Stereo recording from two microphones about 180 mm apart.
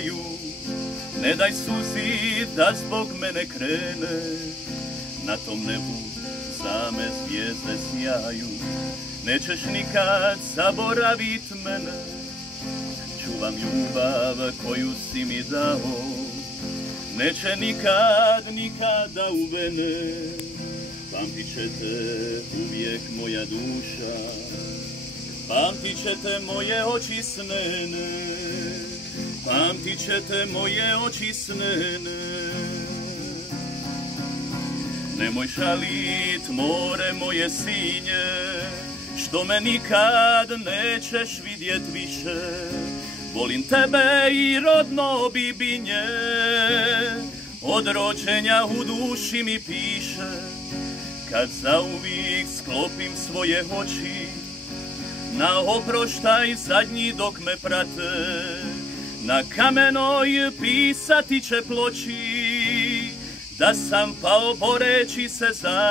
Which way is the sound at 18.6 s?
35° left (ahead or behind).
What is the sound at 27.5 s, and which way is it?
Music, 35° left (ahead or behind).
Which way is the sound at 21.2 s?
55° left (ahead or behind).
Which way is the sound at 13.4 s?
10° right (ahead or behind).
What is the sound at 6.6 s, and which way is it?
Speech, 5° right (ahead or behind).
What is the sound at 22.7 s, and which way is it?
Music, 60° left (ahead or behind).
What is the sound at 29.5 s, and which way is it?
Music, 85° left.